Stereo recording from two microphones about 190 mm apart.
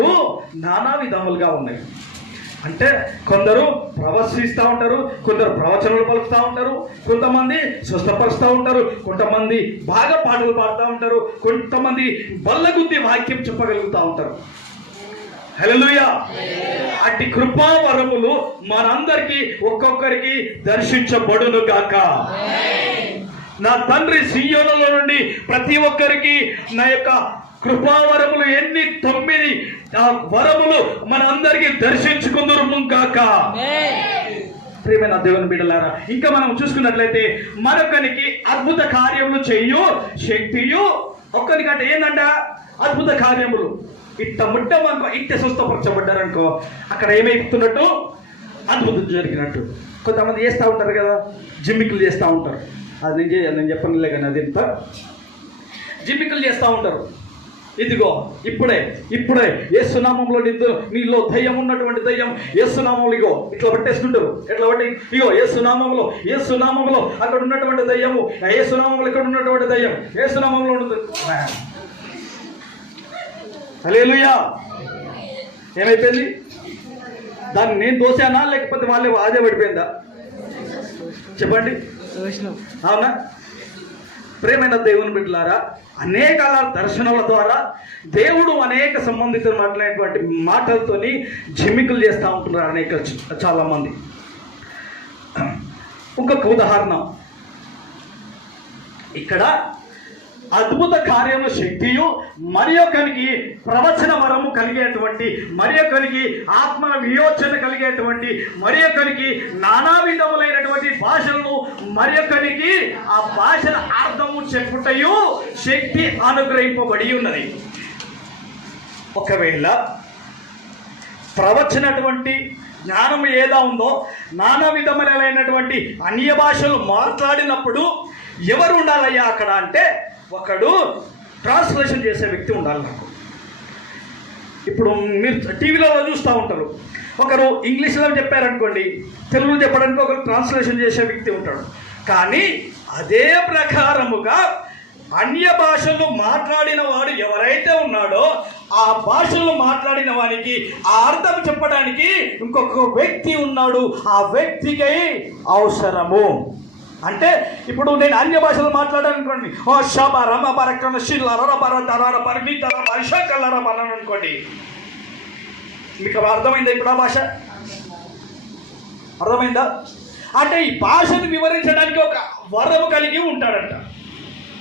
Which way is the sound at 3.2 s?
60° left (ahead or behind).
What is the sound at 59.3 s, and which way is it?
A man's voice, 55° left (ahead or behind).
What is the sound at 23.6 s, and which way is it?
A man's voice, 60° left (ahead or behind).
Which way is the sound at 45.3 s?
65° left (ahead or behind).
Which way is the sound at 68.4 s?
65° left (ahead or behind).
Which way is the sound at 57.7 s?
55° left (ahead or behind).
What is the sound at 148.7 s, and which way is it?
A man's voice, 40° left (ahead or behind).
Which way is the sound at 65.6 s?
70° left (ahead or behind).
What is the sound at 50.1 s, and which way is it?
A man's voice, 55° left (ahead or behind).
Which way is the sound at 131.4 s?
50° left (ahead or behind).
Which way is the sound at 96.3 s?
60° left (ahead or behind).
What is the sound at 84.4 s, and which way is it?
A man's voice, 55° left (ahead or behind).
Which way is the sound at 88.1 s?
60° left (ahead or behind).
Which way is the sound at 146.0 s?
55° left (ahead or behind).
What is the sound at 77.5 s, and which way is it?
A man's voice, 55° left (ahead or behind).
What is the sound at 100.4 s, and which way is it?
A man's voice, 55° left (ahead or behind).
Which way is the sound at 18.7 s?
60° left (ahead or behind).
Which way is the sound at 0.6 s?
60° left (ahead or behind).